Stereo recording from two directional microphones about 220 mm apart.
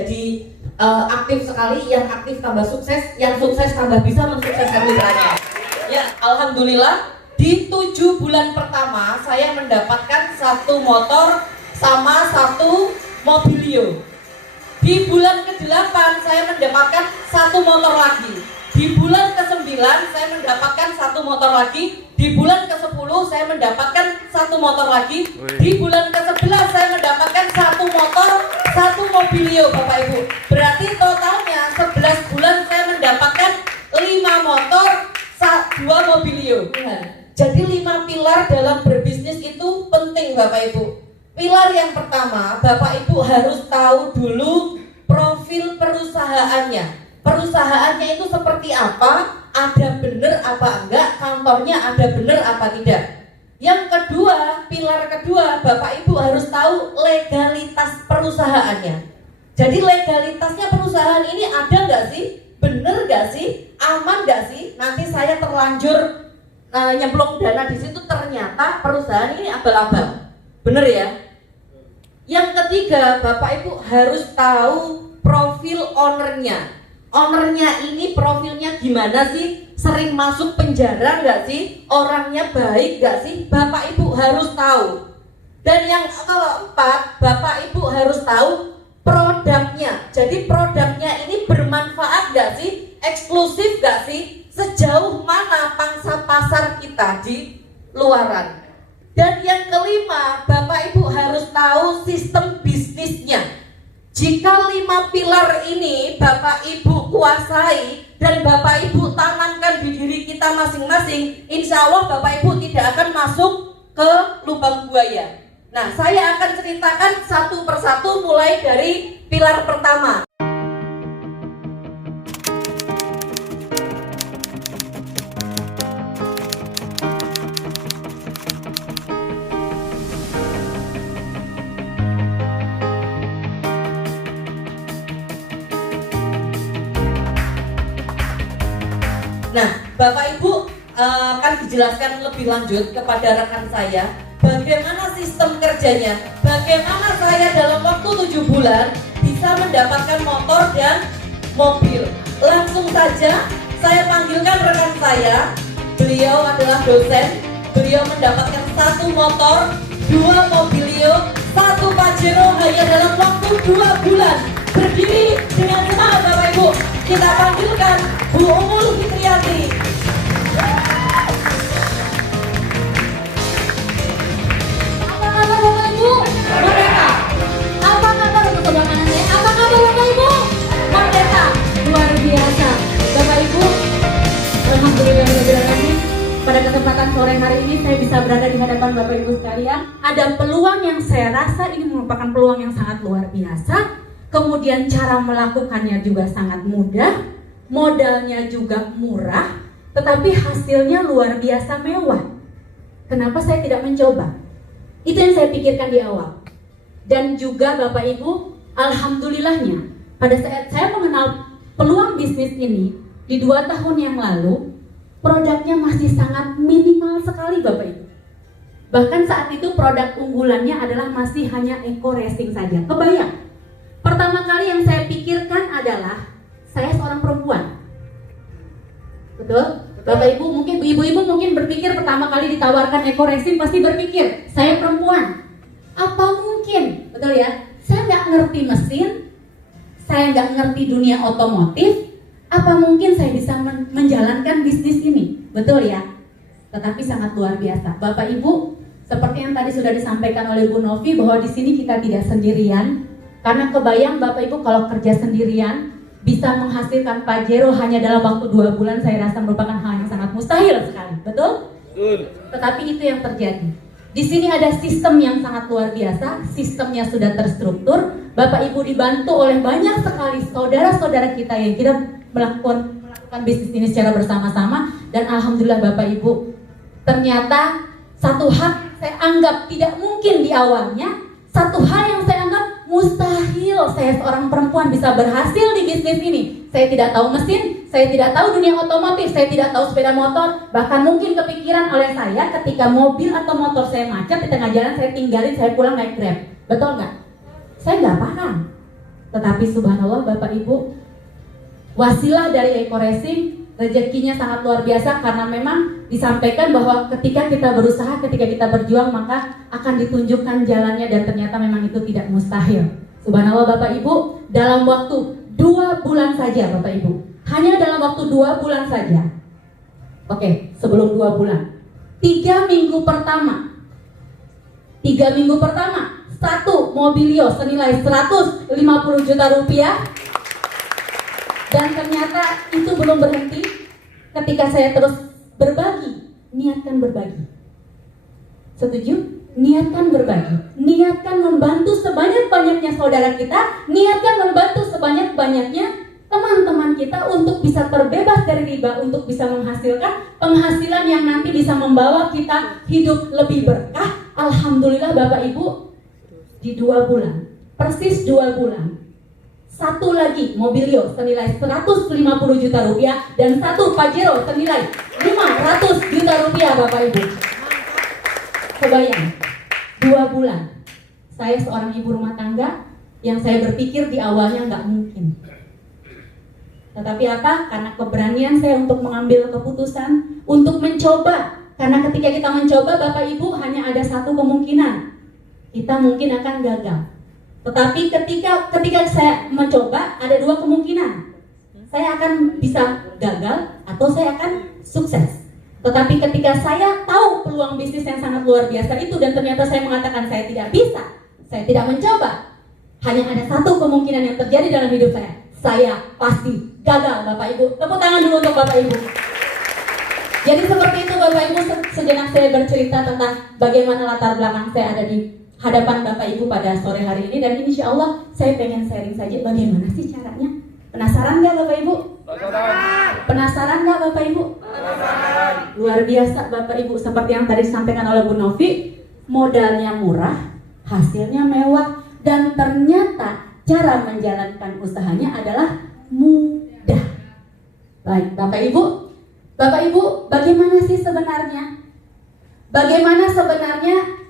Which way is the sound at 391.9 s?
30° right (ahead or behind).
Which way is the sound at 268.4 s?
5° right (ahead or behind).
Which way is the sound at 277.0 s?
5° right (ahead or behind).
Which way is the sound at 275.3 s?
5° right (ahead or behind).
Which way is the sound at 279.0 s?
5° right (ahead or behind).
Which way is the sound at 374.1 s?
30° right (ahead or behind).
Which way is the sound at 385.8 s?
30° right (ahead or behind).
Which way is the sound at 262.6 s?
5° right (ahead or behind).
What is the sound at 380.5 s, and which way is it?
A woman's voice, 30° right (ahead or behind).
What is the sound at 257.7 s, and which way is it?
A woman's voice, centre (ahead or behind).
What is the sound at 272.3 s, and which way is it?
A woman's voice, centre (ahead or behind).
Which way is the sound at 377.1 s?
30° right (ahead or behind).